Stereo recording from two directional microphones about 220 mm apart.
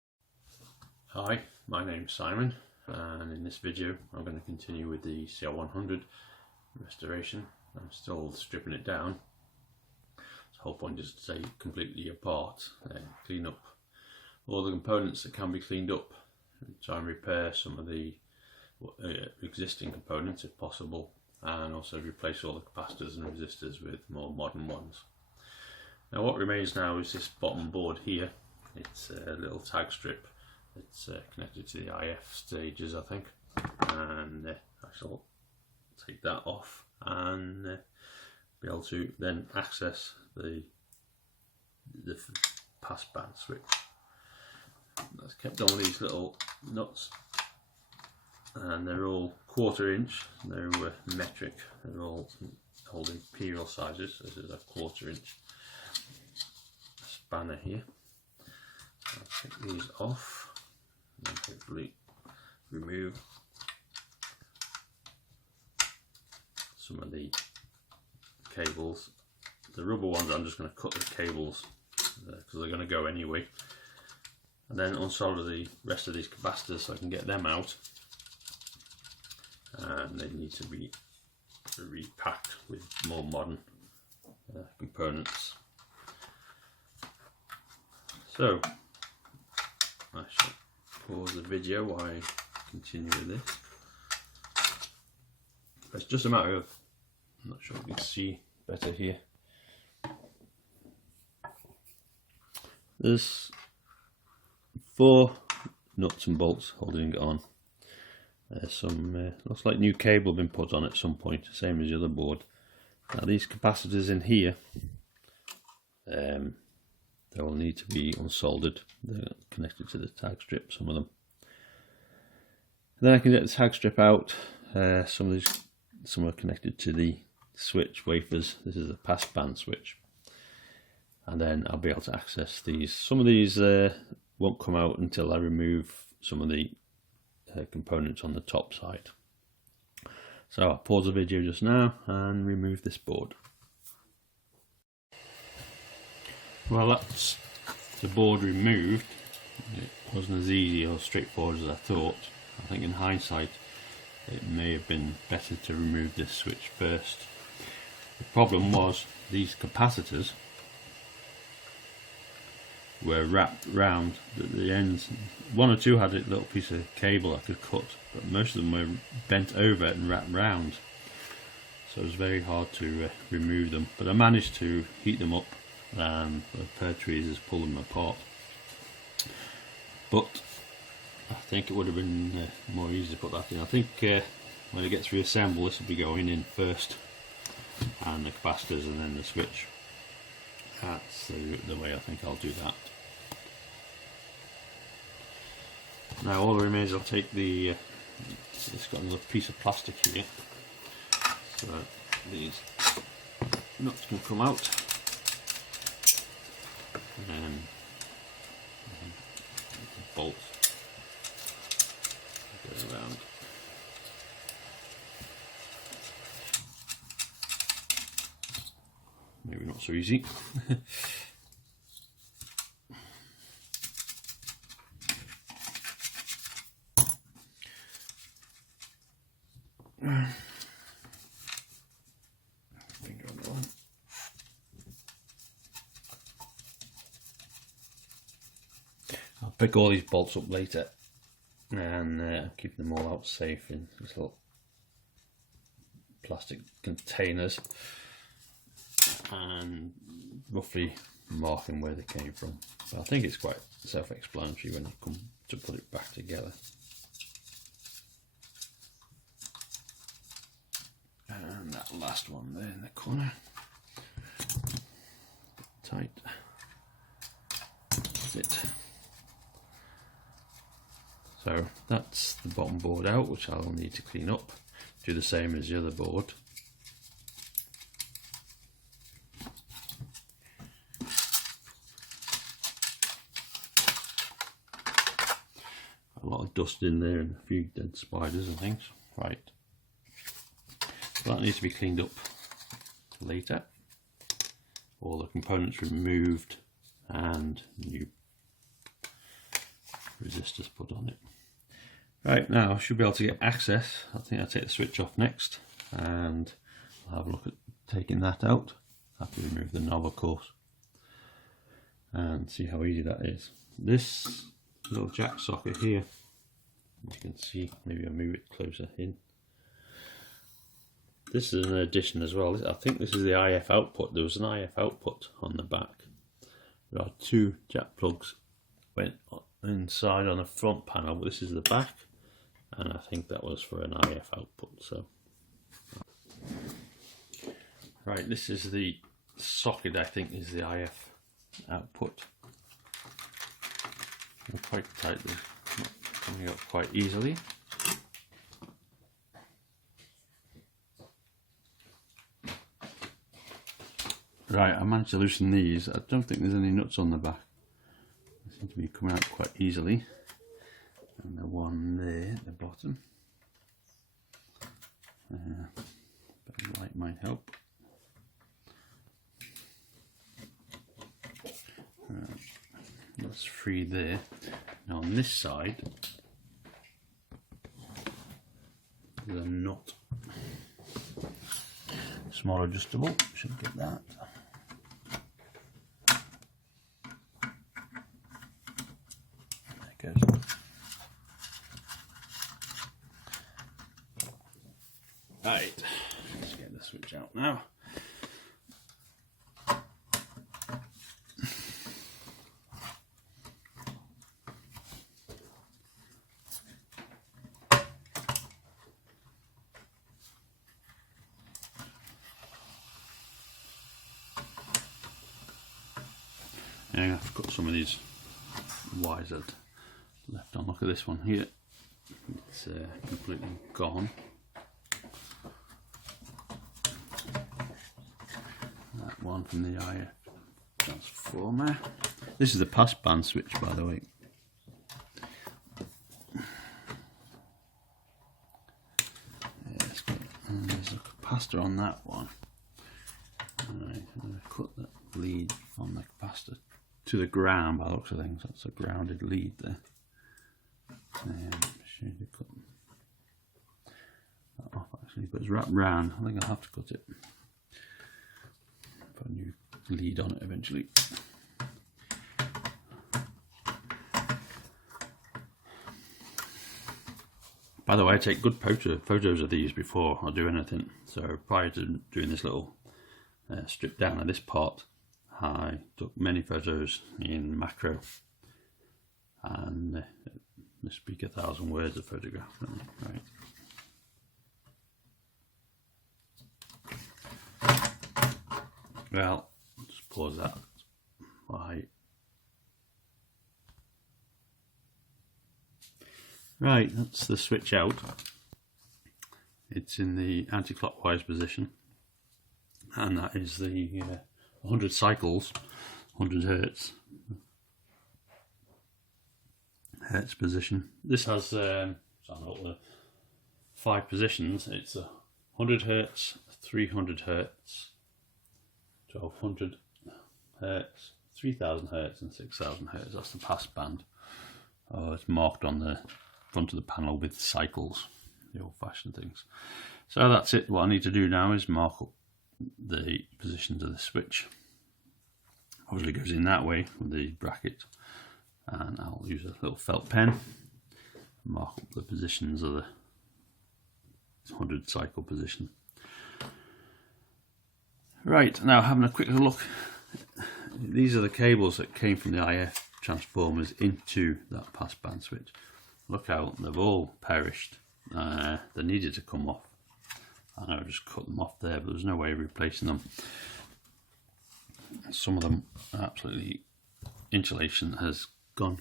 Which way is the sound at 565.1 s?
50° right (ahead or behind).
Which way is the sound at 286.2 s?
25° right (ahead or behind).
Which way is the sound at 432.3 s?
45° right (ahead or behind).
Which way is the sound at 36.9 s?
15° right (ahead or behind).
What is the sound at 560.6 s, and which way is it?
Speech, 45° right (ahead or behind).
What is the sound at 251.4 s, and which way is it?
Speech, 45° right (ahead or behind).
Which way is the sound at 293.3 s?
35° right (ahead or behind).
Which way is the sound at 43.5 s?
10° right (ahead or behind).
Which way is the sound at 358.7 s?
40° right (ahead or behind).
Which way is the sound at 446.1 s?
50° right (ahead or behind).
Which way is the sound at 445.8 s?
40° right (ahead or behind).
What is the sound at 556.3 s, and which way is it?
Speech, 45° right (ahead or behind).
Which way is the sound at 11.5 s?
15° right (ahead or behind).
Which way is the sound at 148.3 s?
30° right (ahead or behind).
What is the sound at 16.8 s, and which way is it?
Speech, 15° right (ahead or behind).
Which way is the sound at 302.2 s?
35° right (ahead or behind).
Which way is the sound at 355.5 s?
45° right (ahead or behind).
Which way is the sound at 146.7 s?
30° right (ahead or behind).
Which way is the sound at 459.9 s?
50° right (ahead or behind).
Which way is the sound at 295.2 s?
25° right (ahead or behind).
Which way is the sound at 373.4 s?
45° right (ahead or behind).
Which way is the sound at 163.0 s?
35° right (ahead or behind).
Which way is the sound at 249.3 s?
30° right (ahead or behind).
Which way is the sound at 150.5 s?
35° right (ahead or behind).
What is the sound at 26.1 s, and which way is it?
Speech, 10° right (ahead or behind).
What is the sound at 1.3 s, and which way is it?
Speech, 15° right (ahead or behind).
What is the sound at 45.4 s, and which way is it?
Speech, 15° right (ahead or behind).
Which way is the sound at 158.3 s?
35° right (ahead or behind).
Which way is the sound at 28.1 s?
15° right (ahead or behind).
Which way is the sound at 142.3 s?
35° right (ahead or behind).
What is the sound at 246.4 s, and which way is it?
Speech, 50° right (ahead or behind).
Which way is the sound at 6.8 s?
15° right (ahead or behind).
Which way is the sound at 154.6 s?
30° right (ahead or behind).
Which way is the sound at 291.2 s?
35° right (ahead or behind).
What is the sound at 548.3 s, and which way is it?
Speech, 40° right (ahead or behind).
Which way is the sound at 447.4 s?
45° right (ahead or behind).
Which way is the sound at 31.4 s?
15° right (ahead or behind).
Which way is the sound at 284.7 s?
5° left (ahead or behind).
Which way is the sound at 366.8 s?
45° right (ahead or behind).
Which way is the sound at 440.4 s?
45° right (ahead or behind).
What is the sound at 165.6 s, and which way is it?
Speech, 30° right (ahead or behind).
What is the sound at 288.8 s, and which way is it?
Speech, 30° right (ahead or behind).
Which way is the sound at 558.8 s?
40° right (ahead or behind).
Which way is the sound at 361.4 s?
45° right (ahead or behind).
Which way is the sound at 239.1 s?
45° right (ahead or behind).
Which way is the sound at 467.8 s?
40° right (ahead or behind).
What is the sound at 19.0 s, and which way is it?
Speech, 15° right (ahead or behind).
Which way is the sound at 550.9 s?
40° right (ahead or behind).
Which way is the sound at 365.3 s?
45° right (ahead or behind).